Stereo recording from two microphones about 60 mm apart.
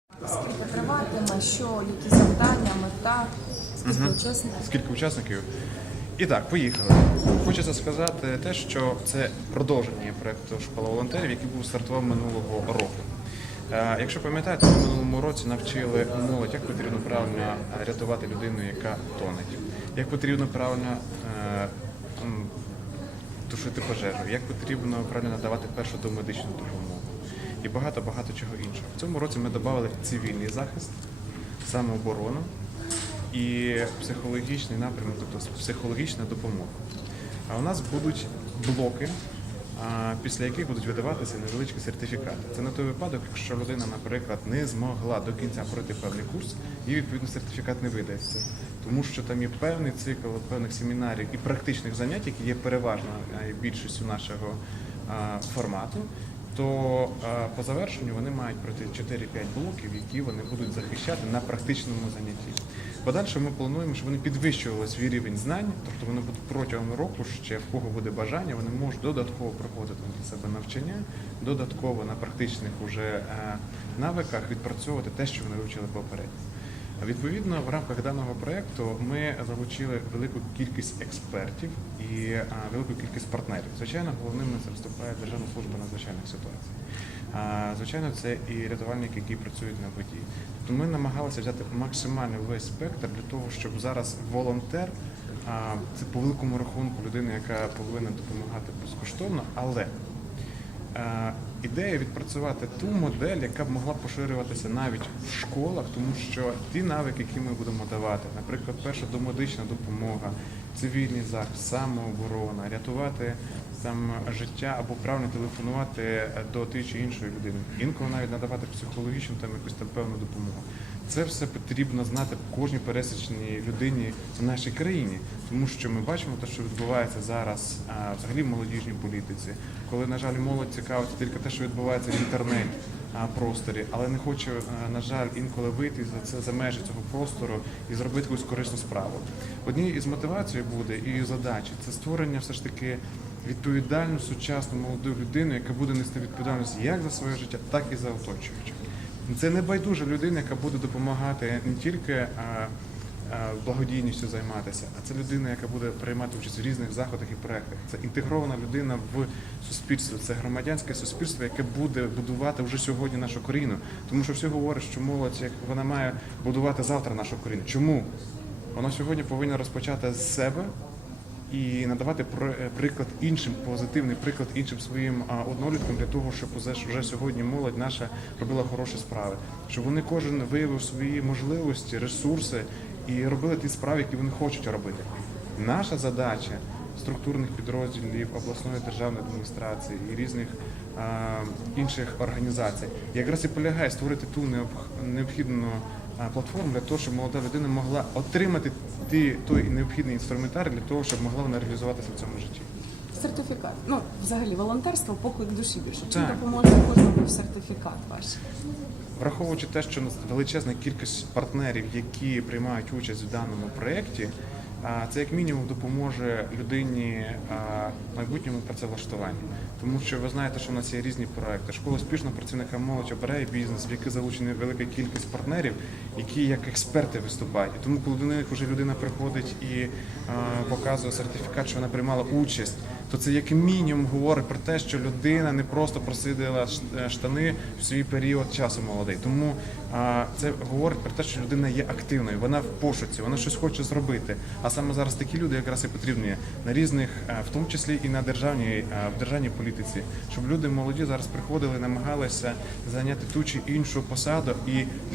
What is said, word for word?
Скільки триватиме, що, які завдання, мета, скільки угу. учасників? Скільки учасників? І так, поїхали. Хочеться сказати те, що це продовження проєкту «Школа волонтерів», який був стартував минулого року. Якщо пам'ятаєте, ми в минулому році навчили молодь, як потрібно правильно рятувати людину, яка тонеть, як потрібно правильно тушити пожежу, як потрібно правильно надавати першу домедичну допомогу і багато-багато чого іншого. В цьому році ми додали цивільний захист, самооборону і психологічний напрямок, тобто психологічна допомога. А у нас будуть блоки, після яких будуть видаватися невеличкі сертифікати. Це на той випадок, якщо людина, наприклад, не змогла до кінця пройти певний курс, їй, відповідно, сертифікат не видається. Тому що там є певний цикл певних семінарів і практичних занять, які є переважно більшістю нашого формату, то по завершенню вони мають пройти чотири-п'ять блоків, які вони будуть захищати на практичному занятті. Подальше ми плануємо, щоб вони підвищували свій рівень знань, тобто вони будуть протягом року, ще в кого буде бажання, вони можуть додатково проходити для себе навчання, додатково на практичних уже навиках відпрацьовувати те, що вони вивчили попередньо. Відповідно, в рамках даного проєкту ми залучили велику кількість експертів і велику кількість партнерів. Звичайно, головними це виступає Державна служба надзвичайних ситуацій. Звичайно, це і рятувальники, які працюють на воді. Тобто ми намагалися взяти максимально весь спектр для того, щоб зараз волонтер, це по великому рахунку людина, яка повинна допомагати безкоштовно, але ідея відпрацювати ту модель, яка б могла поширюватися навіть в школах, тому що ті навики, які ми будемо давати, наприклад, перша домедична допомога, цивільний захист, самооборона, рятувати там життя або правильно телефонувати до тієї чи іншої людини, інколи навіть надавати психологічну там якусь там певну допомогу. Це все потрібно знати кожній пересічній людині в нашій країні, тому що ми бачимо те, що відбувається зараз а, взагалі в молодіжній політиці, коли, на жаль, молодь цікавиться тільки те, що відбувається в інтернет-просторі, але не хоче, на жаль, інколи вийти за це за межі цього простору і зробити якусь корисну справу. Однією із мотивацій буде і задачі – це створення все ж таки відповідальну, сучасну молоду людину, яка буде нести відповідальність як за своє життя, так і за оточуючих. Це не байдужа людина, яка буде допомагати не тільки а, а, благодійністю займатися, а це людина, яка буде приймати участь в різних заходах і проєктах. Це інтегрована людина в суспільство, це громадянське суспільство, яке буде будувати вже сьогодні нашу країну. Тому що всі говорять, що молодь, як вона має будувати завтра нашу країну. Чому? Вона сьогодні повинна розпочати з себе і надавати приклад іншим, позитивний приклад іншим своїм одноліткам для того, щоб вже сьогодні молодь наша робила хороші справи. Щоб вони кожен виявив свої можливості, ресурси і робили ті справи, які вони хочуть робити. Наша задача структурних підрозділів, обласної державної адміністрації і різних а, інших організацій якраз і полягає створити ту необхідну платформу для того, щоб молода людина могла отримати ті, той необхідний інструментарій для того, щоб могла вона реалізуватися в цьому житті. Сертифікат. Ну, взагалі, волонтерство поклик душі більше. Чим допоможе кожному сертифікат ваш? Враховуючи те, що величезна кількість партнерів, які приймають участь в даному проєкті, це як мінімум допоможе людині в майбутньому працевлаштуванні. Тому що ви знаєте, що в нас є різні проекти. Школа успішного працівника молодь обирає бізнес, в який залучена велика кількість партнерів, які як експерти виступають. І тому, коли до них вже людина приходить і показує сертифікат, що вона приймала участь, то це як мінімум говорить про те, що людина не просто просидила штани в свій період часу молодий. Тому це говорить про те, що людина є активною, вона в пошуці, вона щось хоче зробити. А саме зараз такі люди якраз і потрібні на різних, в тому числі і на державній, в державній політиці, щоб люди молоді зараз приходили, намагалися зайняти ту чи іншу посаду і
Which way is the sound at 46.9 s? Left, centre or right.
Centre.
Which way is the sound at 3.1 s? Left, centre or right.
Left.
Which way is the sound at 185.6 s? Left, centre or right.
Centre.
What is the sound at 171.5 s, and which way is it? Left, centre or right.
A man's voice, centre.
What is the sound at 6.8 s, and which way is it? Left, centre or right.
Speech, left.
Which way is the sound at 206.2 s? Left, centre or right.
Centre.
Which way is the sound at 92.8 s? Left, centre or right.
Centre.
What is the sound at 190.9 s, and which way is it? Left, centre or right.
Speech, centre.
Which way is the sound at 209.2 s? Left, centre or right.
Centre.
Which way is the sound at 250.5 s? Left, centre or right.
Centre.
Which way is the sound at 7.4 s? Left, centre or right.
Centre.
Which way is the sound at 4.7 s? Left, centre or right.
Centre.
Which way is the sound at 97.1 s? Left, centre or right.
Centre.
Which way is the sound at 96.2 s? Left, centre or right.
Left.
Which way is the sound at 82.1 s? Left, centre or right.
Centre.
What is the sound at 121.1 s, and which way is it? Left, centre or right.
Speech, centre.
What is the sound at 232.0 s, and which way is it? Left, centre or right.
Speech, centre.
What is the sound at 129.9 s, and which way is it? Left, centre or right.
Speech, centre.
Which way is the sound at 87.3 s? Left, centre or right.
Centre.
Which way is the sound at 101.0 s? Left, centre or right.
Centre.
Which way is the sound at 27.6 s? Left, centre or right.
Centre.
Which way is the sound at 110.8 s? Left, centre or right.
Centre.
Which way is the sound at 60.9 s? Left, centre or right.
Centre.